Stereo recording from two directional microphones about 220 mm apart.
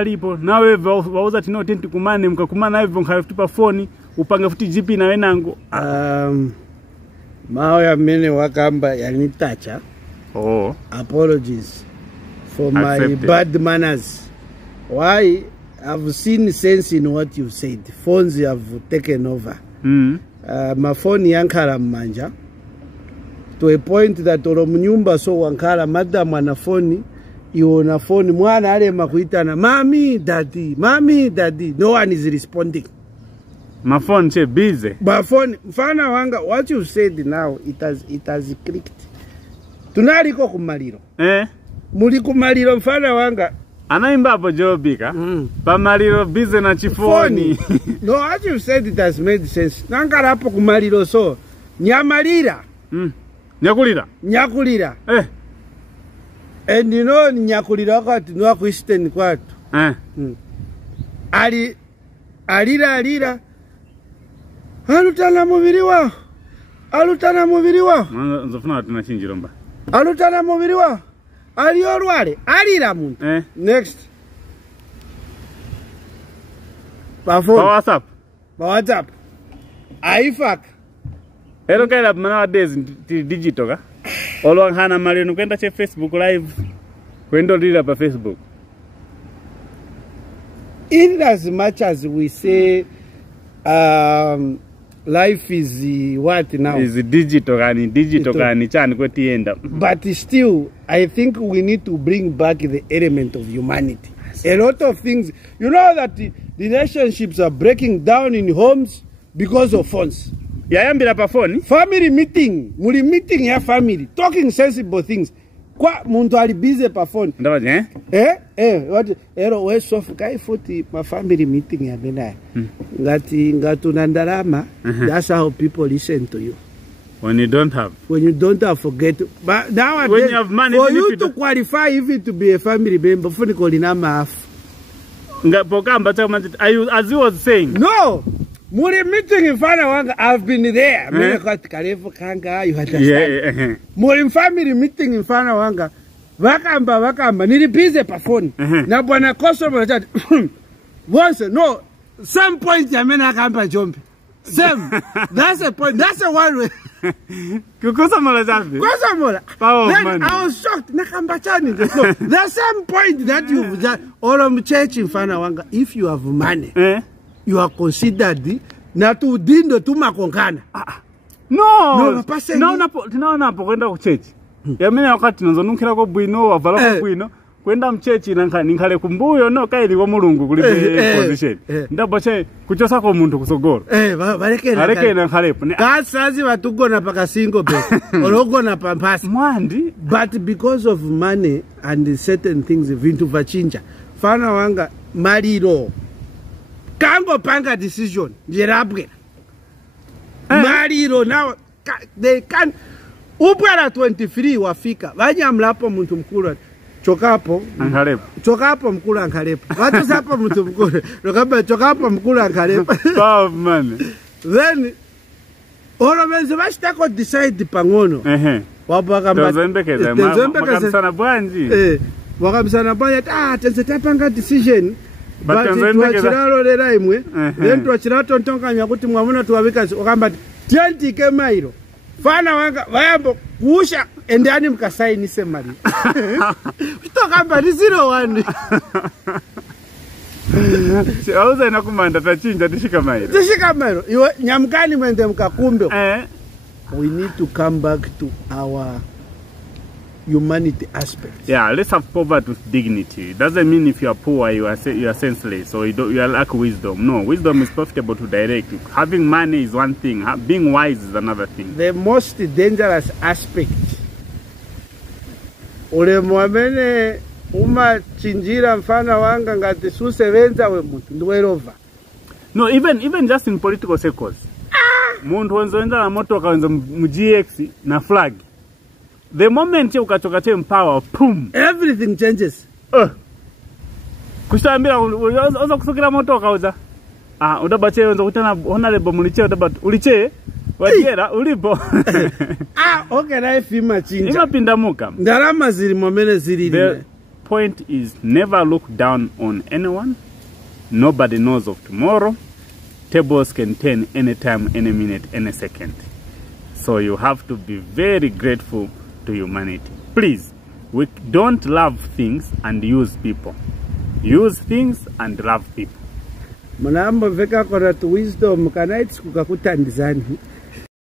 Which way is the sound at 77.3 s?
10° right (ahead or behind).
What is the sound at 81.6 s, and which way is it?
A man's voice, 5° right (ahead or behind).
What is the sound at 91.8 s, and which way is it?
A man's voice, 10° right (ahead or behind).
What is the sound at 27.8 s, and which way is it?
A man's voice, 20° right (ahead or behind).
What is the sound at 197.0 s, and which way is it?
Speech, 5° right (ahead or behind).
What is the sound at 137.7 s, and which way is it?
A man's voice, 5° right (ahead or behind).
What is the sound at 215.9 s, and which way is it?
A man's voice, 15° right (ahead or behind).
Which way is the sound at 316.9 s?
5° right (ahead or behind).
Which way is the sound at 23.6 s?
15° right (ahead or behind).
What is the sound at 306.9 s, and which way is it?
Speech, 5° right (ahead or behind).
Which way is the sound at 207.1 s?
5° right (ahead or behind).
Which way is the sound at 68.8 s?
5° right (ahead or behind).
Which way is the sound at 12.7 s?
5° right (ahead or behind).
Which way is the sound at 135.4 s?
5° right (ahead or behind).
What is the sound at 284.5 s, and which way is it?
Speech, 5° right (ahead or behind).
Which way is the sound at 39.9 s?
10° right (ahead or behind).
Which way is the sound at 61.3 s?
Centre (ahead or behind).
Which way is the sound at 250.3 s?
Centre (ahead or behind).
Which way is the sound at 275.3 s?
10° right (ahead or behind).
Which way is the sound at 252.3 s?
5° right (ahead or behind).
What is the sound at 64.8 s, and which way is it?
Speech, centre (ahead or behind).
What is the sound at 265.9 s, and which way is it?
Speech, 5° right (ahead or behind).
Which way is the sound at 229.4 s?
10° right (ahead or behind).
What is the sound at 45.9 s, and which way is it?
A man's voice, 5° right (ahead or behind).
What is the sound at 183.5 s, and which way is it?
A man's voice, 10° right (ahead or behind).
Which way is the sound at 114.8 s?
Centre (ahead or behind).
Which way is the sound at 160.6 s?
5° right (ahead or behind).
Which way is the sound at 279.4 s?
10° right (ahead or behind).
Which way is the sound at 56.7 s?
10° right (ahead or behind).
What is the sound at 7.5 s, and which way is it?
Speech, 10° right (ahead or behind).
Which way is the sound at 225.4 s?
10° right (ahead or behind).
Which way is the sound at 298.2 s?
5° right (ahead or behind).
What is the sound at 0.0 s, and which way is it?
Speech, 5° right (ahead or behind).